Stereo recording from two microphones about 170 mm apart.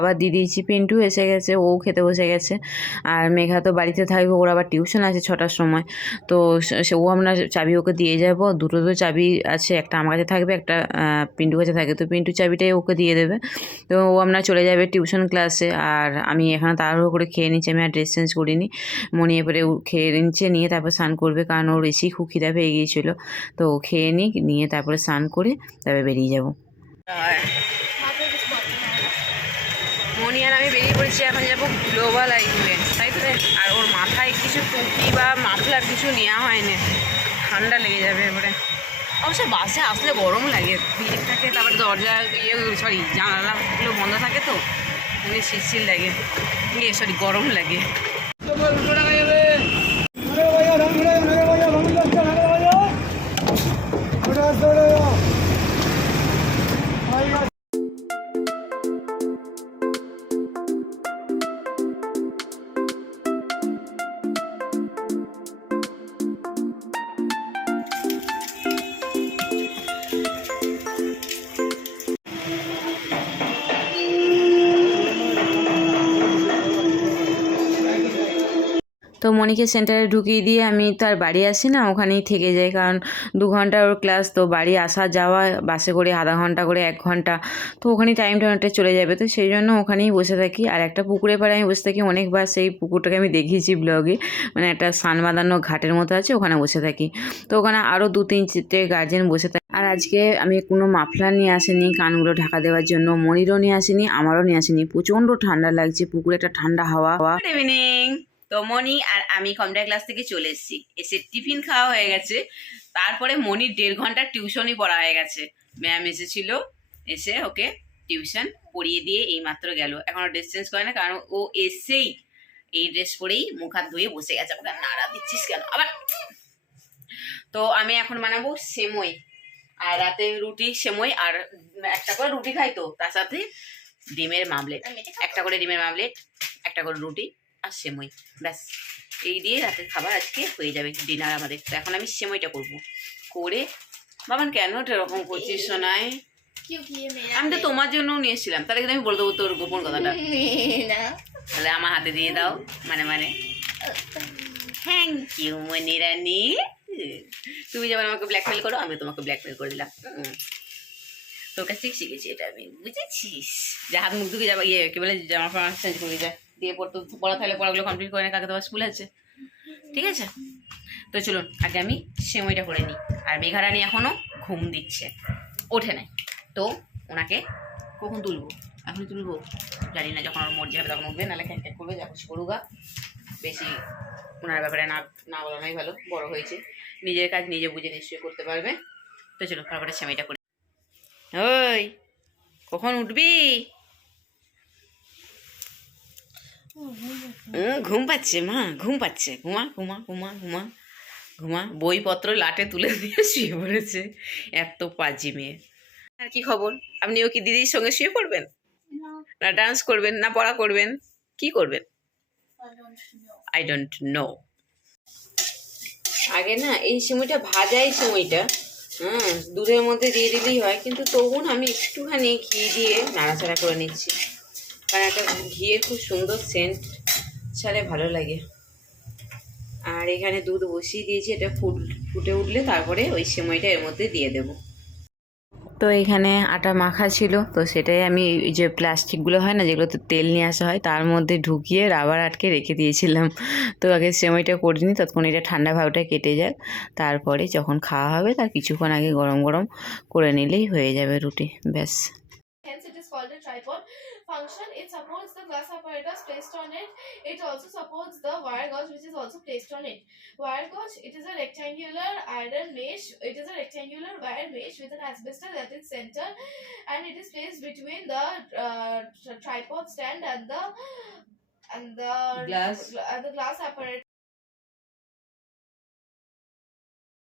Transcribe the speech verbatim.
আবার দিয়ে দিয়েছি। পিন্টু এসে গেছে, ও খেতে বসে গেছে। আর মেঘা তো বাড়িতে থাকবে, ওর আবার টিউশন আছে ছটার সময়। তো সে ও আমরা চাবি ওকে দিয়ে যাব। দুটো তো চাবি আছে, একটা আমার কাছে থাকবে, একটা পিন্টু কাছে থাকে। তো পিন্টু চাবিটাই ওকে দিয়ে দেবে। তো ও আমরা চলে যাবে টিউশন ক্লাসে। আর আমি এখানে তাড়াহুড়ো করে খেয়ে নিচ্ছি, আমি আর ড্রেস চেঞ্জ করিনি। মনি এবারে খেয়ে নিচ্ছে, নিয়ে তারপর স্নান করবে, কারণ ওর বেশি খুব খিদা পেয়ে গিয়েছিলো। তো খেয়ে নিই, নিয়ে তারপরে স্নান করে তারপরে বেরিয়ে যাব। মনি আর আমি বেরিয়ে পড়েছি, এখন যাবো গ্লোবাল আইফে, তাই তো। আর ওর মাথায় কিছু টুপি বা মাফলার কিছু নেওয়া হয়নি, ঠান্ডা লেগে যাবে এবারে। অবশ্য বাসে আসলে গরম লাগে, ভিড় থাকে, তারপরে দরজা ইয়ে সরি জানালাগুলো বন্ধ থাকে, তো মানে শীতশীল লাগে, ইয়ে সরি গরম লাগে। তো মনিকে সেন্টারে ঢুকিয়ে দিয়ে আমি তো আর বাড়ি আসি না, ওখানেই থেকে যাই, কারণ দু ঘন্টা ওর ক্লাস। তো বাড়ি আসা যাওয়া বাসে করে আধা ঘন্টা করে এক ঘন্টা, তো ওখানেই টাইমটা অনেকটা চলে যাবে। তো সেই জন্য ওখানেই বসে থাকি। আর একটা পুকুরের পাড়ে আমি বসে থাকি অনেকবার, সেই পুকুরটাকে আমি দেখিয়েছি ব্লগে, মানে একটা সান বাঁধানো ঘাটের মতো আছে, ওখানে বসে থাকি। তো ওখানে আরও দু তিন চারটে গার্জেন বসে থাকে। আর আজকে আমি কোনো মাফলার নিয়ে আসিনি কানগুলো ঢাকা দেওয়ার জন্য, মনিরও নিয়ে আসিনি, আমারও নিয়ে আসিনি। প্রচণ্ড ঠান্ডা লাগছে, পুকুরে একটা ঠান্ডা হাওয়া। Good evening. তো মনি আর আমি কম্পিউটার ক্লাস থেকে চলে এসেছি, এসে টিফিন খাওয়া হয়ে গেছে। তারপরে মনির দেড় ঘন্টার টিউশনই পড়া হয়ে গেছে। ম্যাম এসেছিল, এসে ওকে টিউশন পড়িয়ে দিয়ে এই মাত্র গেল। এখনও ড্রেস চেঞ্জ করে না, কারণ ও এসেই এই ড্রেস পরেই মুখ হাত ধুয়ে বসে গেছে। ওকে নাড়া দিচ্ছিস কেন আবার? তো আমি এখন বানাবো সেমই, আর রাতে রুটি সেমই, আর একটা করে রুটি খাই, তো তার সাথে ডিমের মামলেট, একটা করে ডিমের মামলেট, একটা করে রুটি আর সেমই, ব্যাস এই দিয়ে রাতের খাবার আজকে হয়ে যাবে, ডিনার আমাদের। তো এখন আমি সেমইটা করবো করে। বাবান কেন এরকম করছিস শোনায়? আমি তো তোমার জন্য নিয়েছিলাম, তাহলে কিন্তু আমি বলে দেবো তোর গোপন কথাটা। তাহলে আমার হাতে দিয়ে দাও, মানে মানে থ্যাংক ইউ মনিরানি। তুমি যেমন আমাকে ব্ল্যাকমেল করো, আমি তোমাকে ব্ল্যাকমেল করে দিলাম। তোর কাছ থেকে শিখেছি এটা আমি, বুঝেছিস? যে হাত মুখ ধুকে যাবা, ইয়ে কি বলে জামা ফামা চেঞ্জ করে যায় দিয়ে পড়তো, পড়া থাকলে পড়াগুলো কমপ্লিট করে না, কাকে তোমার স্কুল আছে, ঠিক আছে? তো চলুন আগে আমি সেমইটা করে নিই। আর মেঘারানি এখনও ঘুম দিচ্ছে, ওঠে নাই। তো ওনাকে কখন তুলবো? এখন তুলবো জানি না, যখন ওর মর্জি হবে তখন উঠবে, নাহলে খ্যান খ্যান করবে, যা খুশি করুগা। বেশি ওনার ব্যাপারে না না বলানোই ভালো, বড় হয়েছে, নিজের কাজ নিজে বুঝে নিশ্চয়ই করতে পারবে। তো চলো তারপরে সেমইটা করে। ওই কখন উঠবি? ঘুম পাচ্ছে মা, ঘুম পাচ্ছে, ঘুমা ঘুমা ঘুমা ঘুমা ঘুমা। বইপত্র লাটে তুলে দিয়ে শুয়ে পড়েছে, এত পাজি মেয়ে। আর কি খবর? আপনিও কি দিদির সঙ্গে শুয়ে পড়বেন, না ডান্স করবেন, না পড়া করবেন, কি করবেন? I don't know. আগে না এই সময়টা ভাজাই সময়টা হ্যাঁ দুধের মধ্যে দিয়ে দিলেই হয়, কিন্তু তখন আমি একটুখানি ঘি দিয়ে নাড়াচাড়া করে নিচ্ছি, কারণ একটা ঘিয়ের খুব সুন্দর সেন্ট ছাড়ে ভালো লাগে। আর এখানে দুধ বসিয়ে দিয়েছি, এটা ফুট ফুটে উঠলে তারপরে ওই সেমাইটা এর মধ্যে দিয়ে দেব। তো এখানে আটা মাখা ছিল, তো সেটাই আমি যে প্লাস্টিকগুলো হয় না যেগুলোতে তেল নিয়ে আসা হয় তার মধ্যে ঢুকিয়ে রাবার আটকে রেখে দিয়েছিলাম। তো আগে সেমাইটা করিনি, ততক্ষণ এটা ঠান্ডা ভাবটা কেটে যায়, তারপরে যখন খাওয়া হবে তার কিছুক্ষণ আগে গরম গরম করে নিলেই হয়ে যাবে রুটি, ব্যাস। Function, it supports the glass apparatus placed on it. It also supports the wire gauge which is also placed on it. Wire gauge, it is a rectangular iron mesh. It is a rectangular wire mesh with an asbestos at its center, and it is placed between the uh, tripod stand and the and the glass and the glass apparatus.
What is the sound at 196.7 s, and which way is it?
Speech, centre (ahead or behind).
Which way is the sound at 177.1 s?
15° right (ahead or behind).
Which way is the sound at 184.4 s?
5° right (ahead or behind).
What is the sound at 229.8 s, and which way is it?
Speech, 5° left (ahead or behind).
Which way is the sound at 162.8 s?
35° right (ahead or behind).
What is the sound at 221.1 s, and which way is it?
Speech, 5° right (ahead or behind).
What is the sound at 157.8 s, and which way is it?
Speech, 5° right (ahead or behind).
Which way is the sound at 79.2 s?
20° left (ahead or behind).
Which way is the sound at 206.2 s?
15° right (ahead or behind).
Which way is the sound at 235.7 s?
20° left (ahead or behind).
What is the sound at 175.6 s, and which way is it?
Typing, 25° right (ahead or behind).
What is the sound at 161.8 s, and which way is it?
Speech, 10° right (ahead or behind).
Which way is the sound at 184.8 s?
15° right (ahead or behind).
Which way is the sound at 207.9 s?
5° right (ahead or behind).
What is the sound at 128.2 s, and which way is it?
Speech, 10° right (ahead or behind).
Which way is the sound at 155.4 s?
Centre (ahead or behind).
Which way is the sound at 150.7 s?
60° left (ahead or behind).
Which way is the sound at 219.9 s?
10° left (ahead or behind).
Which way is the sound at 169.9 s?
25° right (ahead or behind).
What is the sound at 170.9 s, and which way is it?
Speech, 15° right (ahead or behind).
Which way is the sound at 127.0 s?
5° right (ahead or behind).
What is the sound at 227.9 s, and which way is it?
Speech, 10° left (ahead or behind).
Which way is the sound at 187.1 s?
5° right (ahead or behind).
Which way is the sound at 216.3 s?
5° left (ahead or behind).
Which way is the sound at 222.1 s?
5° left (ahead or behind).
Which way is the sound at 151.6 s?
Centre (ahead or behind).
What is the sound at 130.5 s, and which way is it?
Speech, 5° right (ahead or behind).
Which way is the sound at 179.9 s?
5° right (ahead or behind).